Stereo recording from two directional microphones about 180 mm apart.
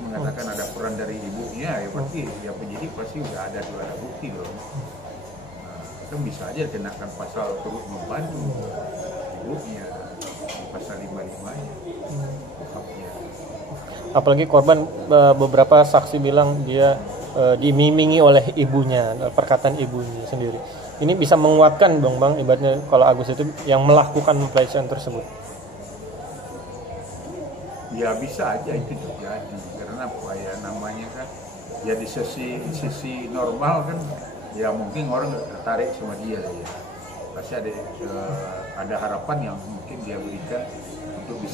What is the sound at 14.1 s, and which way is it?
A man's voice, 25° right (ahead or behind).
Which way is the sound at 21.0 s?
25° right (ahead or behind).